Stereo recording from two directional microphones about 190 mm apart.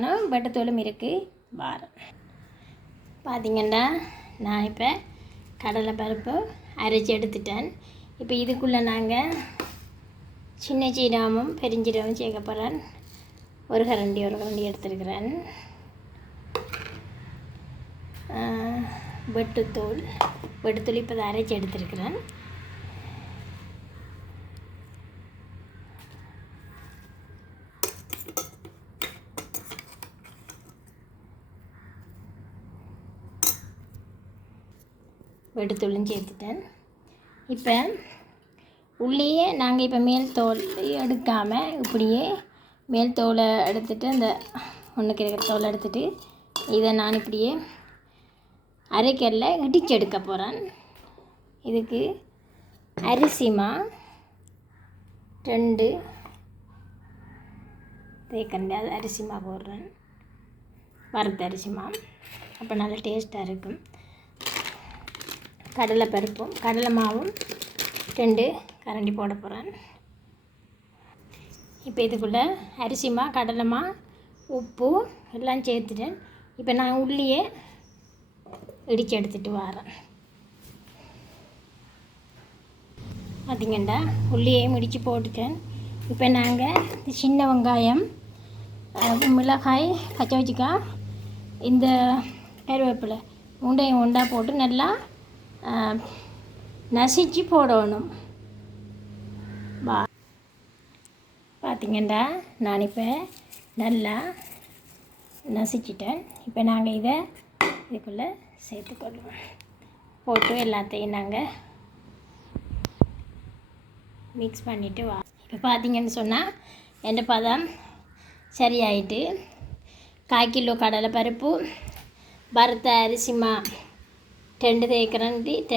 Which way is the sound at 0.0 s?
5° right (ahead or behind).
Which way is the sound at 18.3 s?
10° left (ahead or behind).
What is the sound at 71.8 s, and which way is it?
A woman's voice, 5° right (ahead or behind).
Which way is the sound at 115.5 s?
Centre (ahead or behind).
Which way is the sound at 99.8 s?
10° right (ahead or behind).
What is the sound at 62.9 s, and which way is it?
A woman's voice, centre (ahead or behind).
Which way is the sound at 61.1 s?
5° right (ahead or behind).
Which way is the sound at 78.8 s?
5° right (ahead or behind).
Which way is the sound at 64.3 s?
5° right (ahead or behind).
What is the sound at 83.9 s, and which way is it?
A woman's voice, centre (ahead or behind).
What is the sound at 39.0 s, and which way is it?
A woman's voice, 5° right (ahead or behind).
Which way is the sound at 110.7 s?
5° left (ahead or behind).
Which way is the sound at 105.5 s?
5° left (ahead or behind).